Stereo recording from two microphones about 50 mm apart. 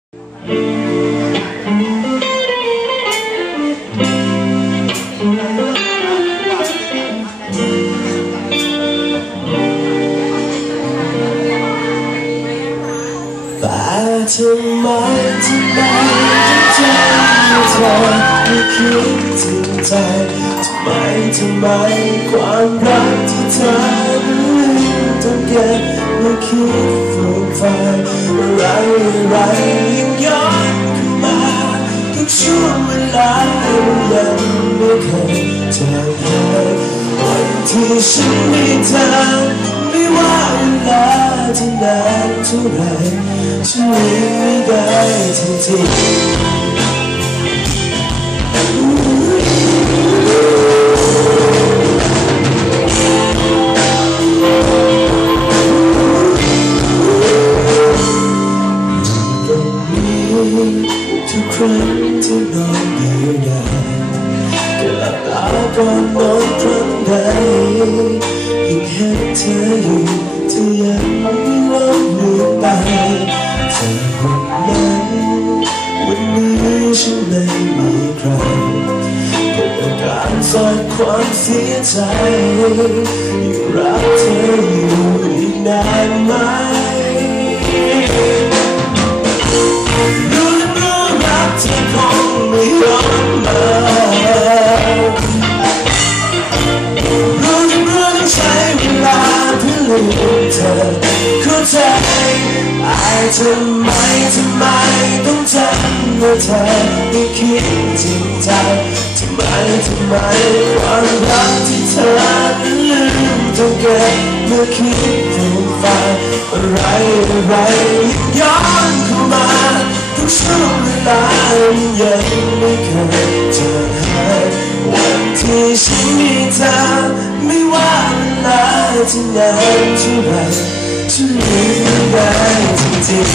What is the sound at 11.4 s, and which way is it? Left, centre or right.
Music, centre.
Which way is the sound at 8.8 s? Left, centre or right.
Centre.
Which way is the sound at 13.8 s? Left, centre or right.
Centre.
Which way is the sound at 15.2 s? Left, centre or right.
Centre.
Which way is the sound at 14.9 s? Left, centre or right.
Centre.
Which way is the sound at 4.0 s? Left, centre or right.
Centre.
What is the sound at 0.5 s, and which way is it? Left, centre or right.
Music, centre.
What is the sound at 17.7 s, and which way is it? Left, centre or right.
Music, centre.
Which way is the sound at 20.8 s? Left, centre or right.
Centre.